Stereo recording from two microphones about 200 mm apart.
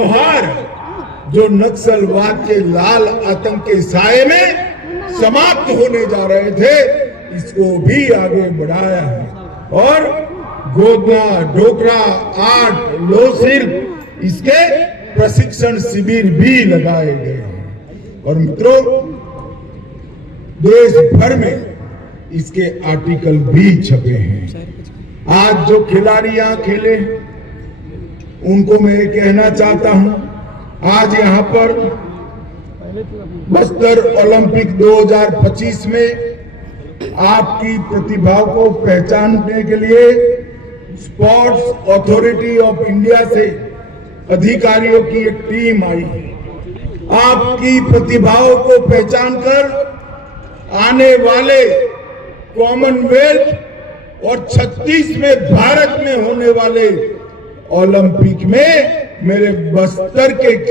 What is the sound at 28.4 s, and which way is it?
A man's voice, 45° right (ahead or behind).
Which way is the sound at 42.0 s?
50° right (ahead or behind).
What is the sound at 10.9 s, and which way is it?
A man's voice, 45° right (ahead or behind).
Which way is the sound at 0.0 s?
45° right (ahead or behind).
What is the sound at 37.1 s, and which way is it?
A man's voice, 50° right (ahead or behind).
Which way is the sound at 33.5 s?
45° right (ahead or behind).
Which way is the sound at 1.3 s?
45° right (ahead or behind).